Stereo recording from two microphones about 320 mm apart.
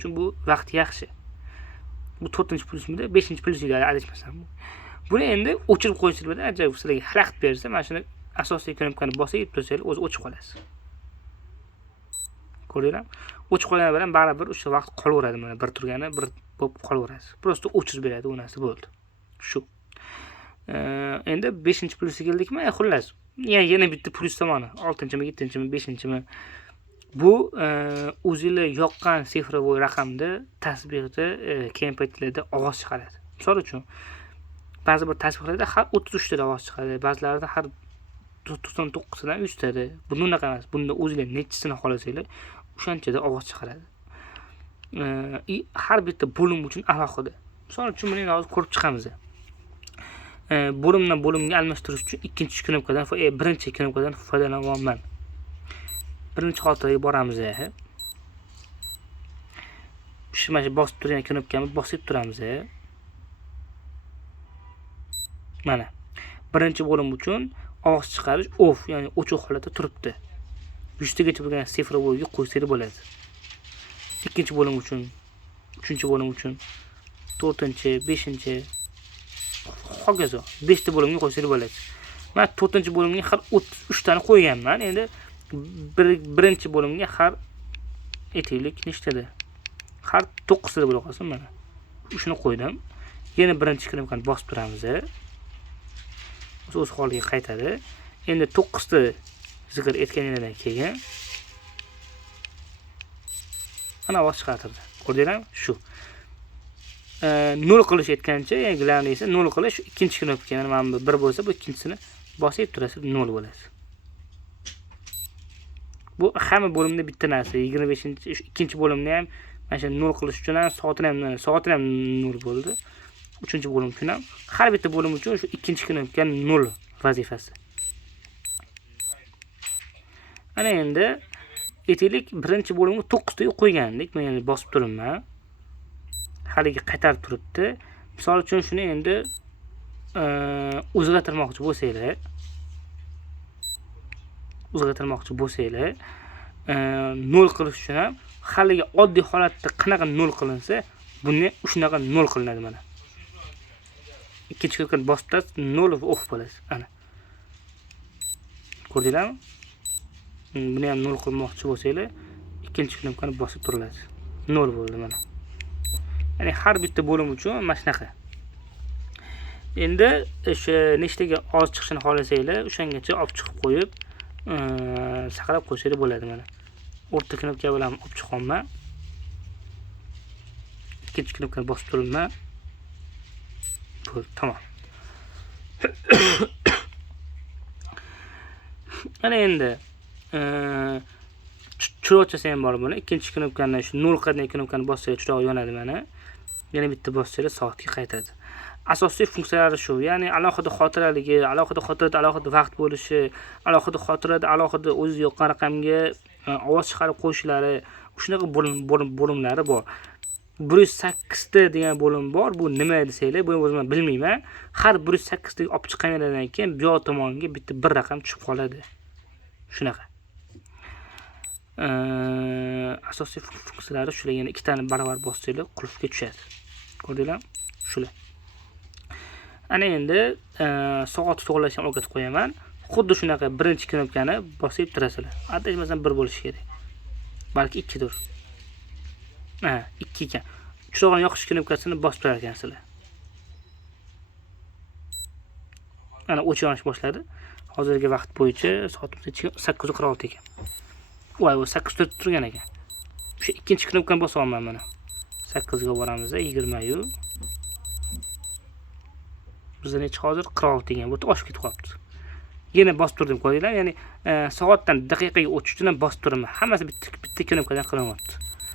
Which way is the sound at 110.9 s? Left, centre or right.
Centre.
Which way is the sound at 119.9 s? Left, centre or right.
Centre.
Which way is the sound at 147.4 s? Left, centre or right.
Centre.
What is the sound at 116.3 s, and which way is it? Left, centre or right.
Speech, centre.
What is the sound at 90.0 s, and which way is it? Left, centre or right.
Speech, centre.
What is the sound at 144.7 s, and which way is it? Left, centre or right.
Speech, centre.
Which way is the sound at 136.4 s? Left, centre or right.
Centre.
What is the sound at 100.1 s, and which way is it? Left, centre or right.
Speech, centre.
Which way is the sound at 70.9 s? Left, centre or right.
Centre.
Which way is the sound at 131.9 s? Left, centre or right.
Centre.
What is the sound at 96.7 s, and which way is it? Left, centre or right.
Speech, centre.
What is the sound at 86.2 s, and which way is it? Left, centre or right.
Speech, centre.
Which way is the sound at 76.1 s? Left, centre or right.
Centre.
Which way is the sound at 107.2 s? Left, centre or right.
Centre.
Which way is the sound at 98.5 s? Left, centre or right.
Centre.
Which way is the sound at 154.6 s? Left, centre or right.
Centre.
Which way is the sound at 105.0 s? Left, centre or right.
Centre.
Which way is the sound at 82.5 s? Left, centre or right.
Centre.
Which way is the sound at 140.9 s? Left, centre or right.
Centre.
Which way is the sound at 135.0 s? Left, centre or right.
Right.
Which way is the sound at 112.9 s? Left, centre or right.
Centre.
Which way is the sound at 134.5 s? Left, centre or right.
Centre.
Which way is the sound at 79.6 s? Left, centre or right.
Centre.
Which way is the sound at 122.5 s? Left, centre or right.
Centre.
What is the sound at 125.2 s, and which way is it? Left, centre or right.
Speech, centre.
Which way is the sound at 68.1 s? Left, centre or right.
Centre.